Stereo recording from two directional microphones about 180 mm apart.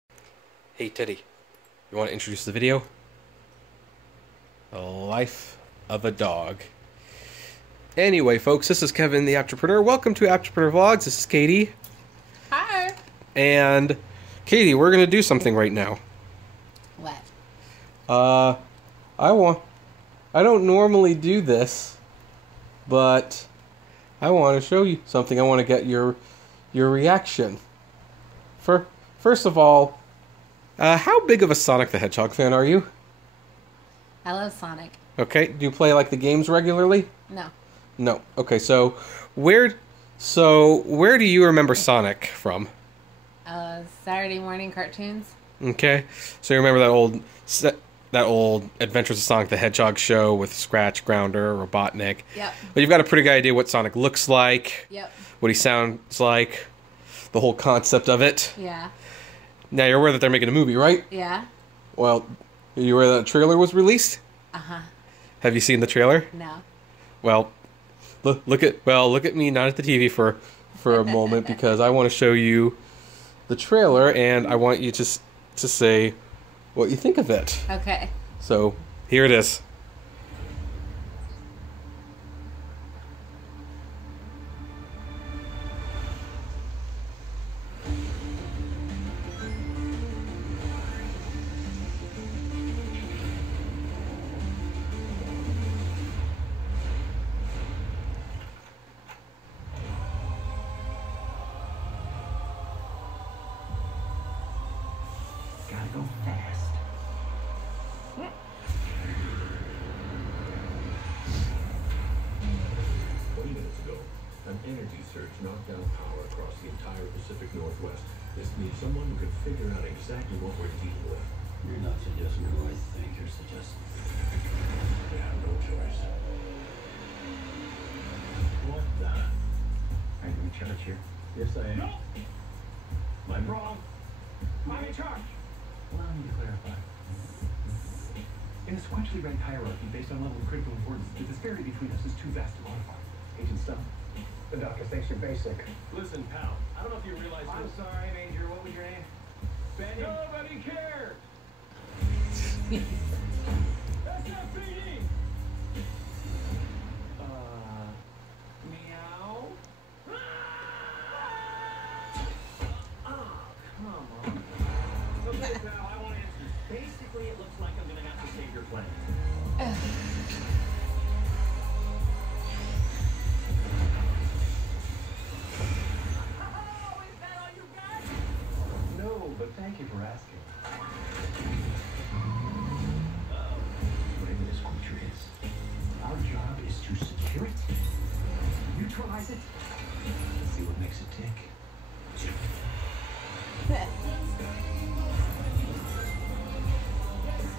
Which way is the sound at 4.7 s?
10° right (ahead or behind).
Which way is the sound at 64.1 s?
5° left (ahead or behind).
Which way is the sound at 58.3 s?
Centre (ahead or behind).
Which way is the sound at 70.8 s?
20° right (ahead or behind).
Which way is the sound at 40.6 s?
Centre (ahead or behind).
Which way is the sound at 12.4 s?
5° left (ahead or behind).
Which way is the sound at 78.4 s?
15° right (ahead or behind).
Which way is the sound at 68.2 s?
15° right (ahead or behind).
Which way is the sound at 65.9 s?
Centre (ahead or behind).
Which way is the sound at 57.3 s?
15° right (ahead or behind).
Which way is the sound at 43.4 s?
5° left (ahead or behind).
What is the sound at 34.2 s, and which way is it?
A woman's voice, 5° left (ahead or behind).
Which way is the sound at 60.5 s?
20° right (ahead or behind).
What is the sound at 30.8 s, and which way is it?
Speech, centre (ahead or behind).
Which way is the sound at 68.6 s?
Centre (ahead or behind).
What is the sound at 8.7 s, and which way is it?
Speech, 15° left (ahead or behind).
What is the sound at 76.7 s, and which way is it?
Speech, 15° right (ahead or behind).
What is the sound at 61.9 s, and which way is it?
Speech, 15° right (ahead or behind).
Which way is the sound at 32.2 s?
15° right (ahead or behind).